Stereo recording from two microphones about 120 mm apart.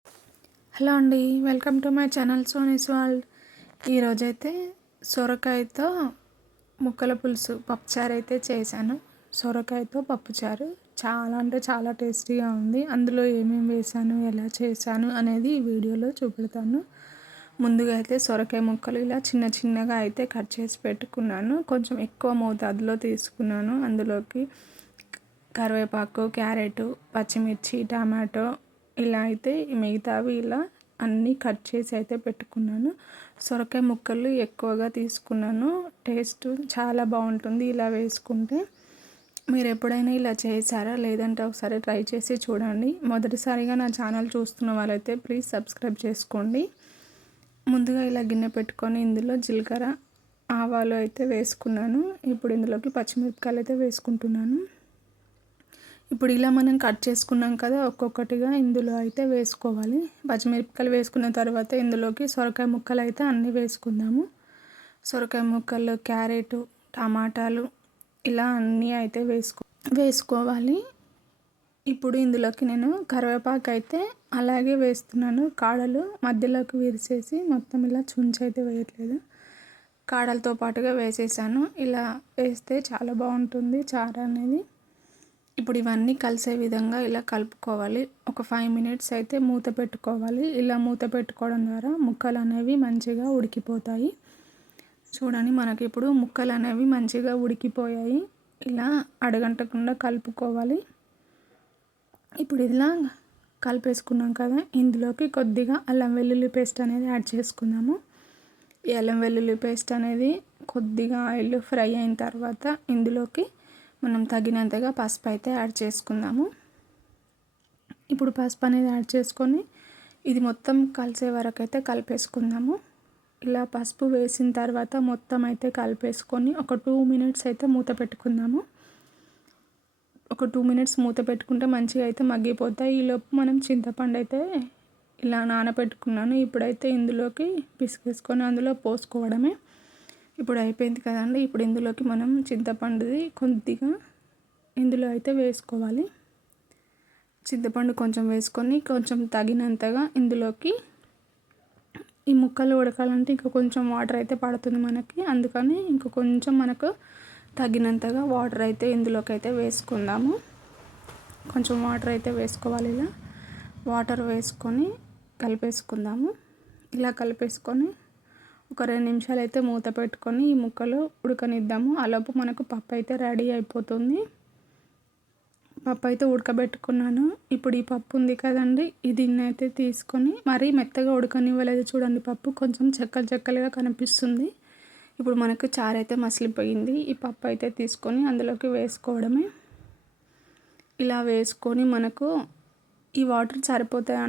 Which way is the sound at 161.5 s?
15° right (ahead or behind).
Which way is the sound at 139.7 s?
5° right (ahead or behind).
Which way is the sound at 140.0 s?
20° right (ahead or behind).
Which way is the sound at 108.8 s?
25° right (ahead or behind).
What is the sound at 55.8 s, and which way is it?
A woman's voice, 25° right (ahead or behind).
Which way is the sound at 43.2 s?
20° right (ahead or behind).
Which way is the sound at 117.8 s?
25° right (ahead or behind).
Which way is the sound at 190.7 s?
20° right (ahead or behind).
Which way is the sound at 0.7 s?
25° right (ahead or behind).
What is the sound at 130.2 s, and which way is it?
Speech, 20° right (ahead or behind).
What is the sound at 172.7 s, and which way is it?
Speech, 20° right (ahead or behind).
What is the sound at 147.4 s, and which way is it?
Speech, 20° right (ahead or behind).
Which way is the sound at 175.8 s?
20° right (ahead or behind).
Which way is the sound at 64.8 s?
25° right (ahead or behind).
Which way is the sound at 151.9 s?
15° right (ahead or behind).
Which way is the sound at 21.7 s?
15° right (ahead or behind).